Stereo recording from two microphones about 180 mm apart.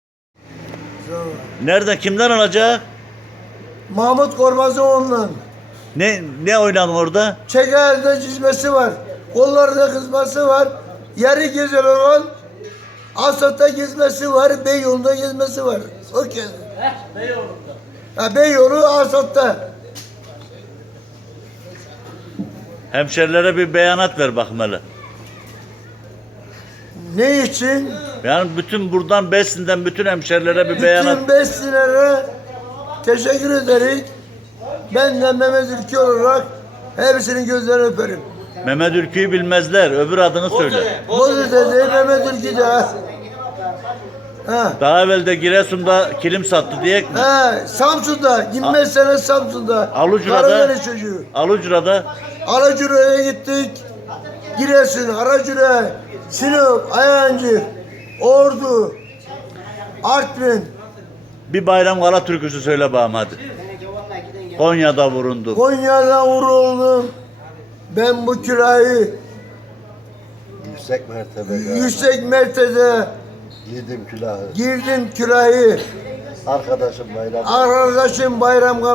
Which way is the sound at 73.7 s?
15° left (ahead or behind).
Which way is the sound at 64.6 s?
5° left (ahead or behind).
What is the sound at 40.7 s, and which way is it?
A man's voice, 40° right (ahead or behind).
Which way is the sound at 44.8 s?
5° left (ahead or behind).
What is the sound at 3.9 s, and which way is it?
A man's voice, 10° right (ahead or behind).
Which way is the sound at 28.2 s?
5° left (ahead or behind).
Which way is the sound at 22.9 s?
Centre (ahead or behind).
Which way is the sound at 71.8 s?
5° right (ahead or behind).